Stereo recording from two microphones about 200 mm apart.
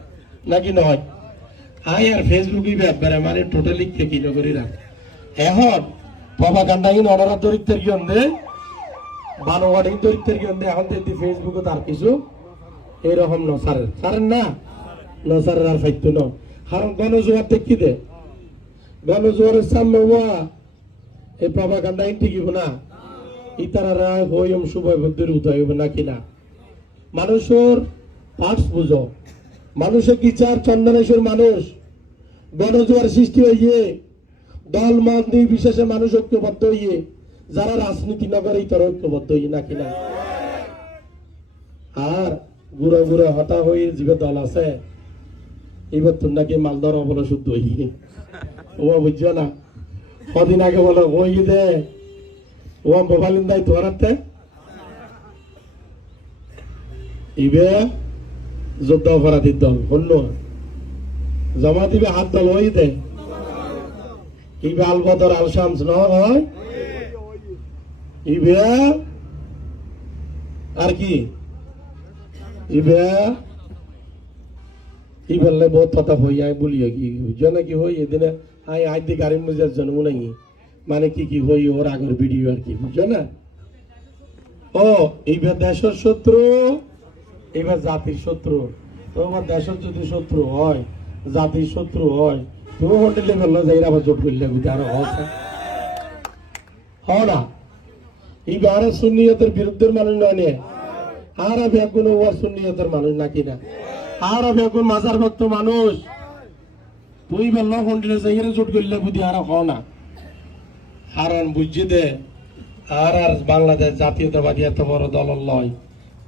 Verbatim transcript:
নাকি নয় আই আর ফেসবুকে ব্যাপারে মানে টোটালি কিলো করে রাখ এখন প্রপাগান্ডাহীন অনারা দরিদ্রের গন্ধে বানোয়ারহীন দরিদ্রের গন্ধে এখন দেখি ফেসবুকে তার কিছু এরকম নসারের সারেন না নসারের আর ফাইতো ন কারণ গণজোয়ার দেখি দে গণজোয়ারের সামনে হওয়া এই প্রপাগান্ডাহীন ঠিকিব না ইতারা হইম শুভবুদ্ধির উদয় হবে নাকি না মানুষের পার্টস বুঝো মানুষের কি চার চন্দনেশ্বর মানুষ গণজোয়ার সৃষ্টি হইয়ে দল মত নির্বিশেষে মানুষ ঐক্যবদ্ধ হইয়ে যারা রাজনীতি নগরে তারা ঐক্যবদ্ধ হইয়ে নাকি না আর গুড়া গুড়া হতা হয়ে যে দল আছে এবার তোর নাকি মালদর বলে শুদ্ধ হইয়ে ও বুঝছো না কদিন আগে বলো ওই দে ও মোবাইল দায় তোর হাতে ইবে যুদ্ধ অপরাধীর দল বললো জমা দিবে হাত দল ওই দে ইবে আলবদর আল শামস নয় ইবে আর কি ইবে ইবেলে বহুত কথা হইয়া বলিয়া কি বুঝছো নাকি হই এদিনে আই আজ দি গাড়ির মধ্যে জন্ম নাই মানে কি কি হই ওর আগের ভিডিও আর কি বুঝছো না ও এইবার দেশের শত্রু এবার জাতির শত্রু তোমার দেশের যদি শত্রু হয় জাতির শত্রু হয় তুমি হোটেলে বললো যাই আবার জোট করলে আরো হয় না এইবার সুন্নিয়তের বিরুদ্ধের মানুষ নয় নিয়ে আর বেগুন ওর সুন্নিয়তের মানুষ নাকি না আর বেগুন মাজার ভক্ত মানুষ তুই বললো হোটেলে যাই জোট করলে বুঝি আর হয় না হারণ বুঝছি দে আর আর বাংলাদেশ জাতীয়তাবাদী এত বড় দল লয়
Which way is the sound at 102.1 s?
20° right (ahead or behind).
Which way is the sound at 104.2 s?
25° right (ahead or behind).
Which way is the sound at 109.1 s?
30° left (ahead or behind).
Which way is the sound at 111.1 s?
55° left (ahead or behind).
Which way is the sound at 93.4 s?
25° right (ahead or behind).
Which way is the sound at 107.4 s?
Centre (ahead or behind).